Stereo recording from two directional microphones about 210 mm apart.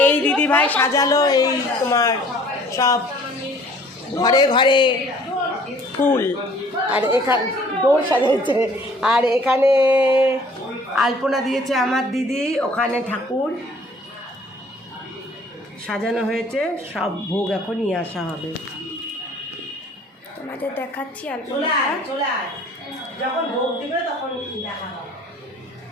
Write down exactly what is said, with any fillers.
এই দিদি ভাই সাজালো এই তোমার সব ঘরে ঘরে ফুল, আর এখানে দৌড় সাজাইছে, আর এখানে আলপনা দিয়েছে আমার দিদি, ওখানে ঠাকুর সাজানো হয়েছে, সব ভোগ এখন নিয়ে আসা হবে। তোমাদের দেখাচ্ছি আলপনা। যখন ভোগ দিবে তখন দেখা হবে।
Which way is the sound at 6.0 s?
10° left (ahead or behind).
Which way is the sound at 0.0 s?
5° left (ahead or behind).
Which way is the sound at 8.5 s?
5° right (ahead or behind).